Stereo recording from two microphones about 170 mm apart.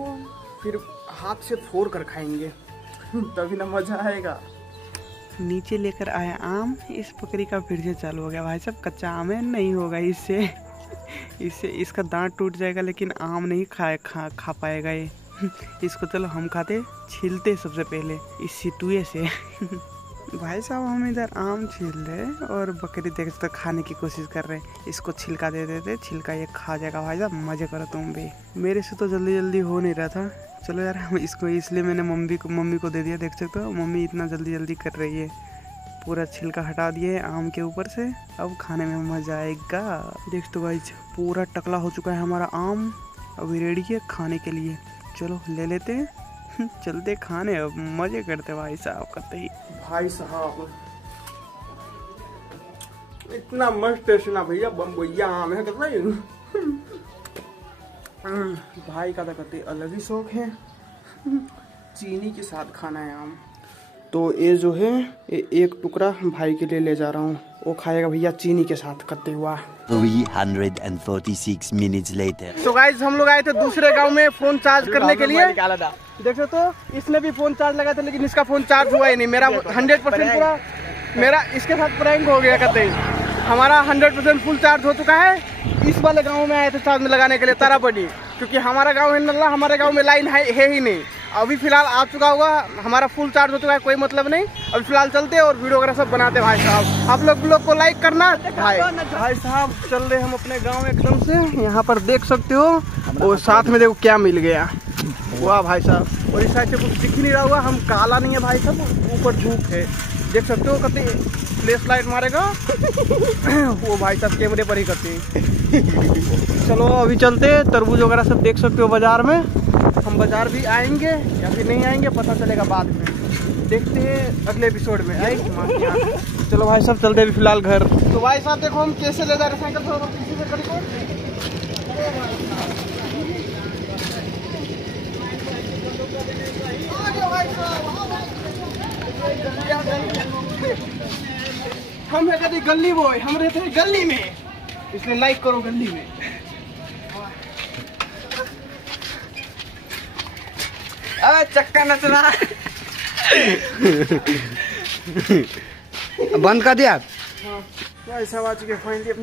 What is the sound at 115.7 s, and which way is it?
Speech, 50° right (ahead or behind).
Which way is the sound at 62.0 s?
5° right (ahead or behind).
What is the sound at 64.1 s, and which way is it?
Speech, 5° right (ahead or behind).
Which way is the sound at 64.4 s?
15° right (ahead or behind).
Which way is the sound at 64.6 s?
Centre (ahead or behind).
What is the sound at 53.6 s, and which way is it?
Speech, 15° right (ahead or behind).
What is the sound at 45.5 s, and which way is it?
Speech, centre (ahead or behind).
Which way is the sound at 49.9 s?
20° right (ahead or behind).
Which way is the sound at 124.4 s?
5° left (ahead or behind).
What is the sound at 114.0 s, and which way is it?
Speech, 10° left (ahead or behind).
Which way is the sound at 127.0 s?
10° left (ahead or behind).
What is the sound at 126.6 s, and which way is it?
Speech, 25° left (ahead or behind).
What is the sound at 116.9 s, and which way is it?
Speech, centre (ahead or behind).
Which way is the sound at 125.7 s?
45° left (ahead or behind).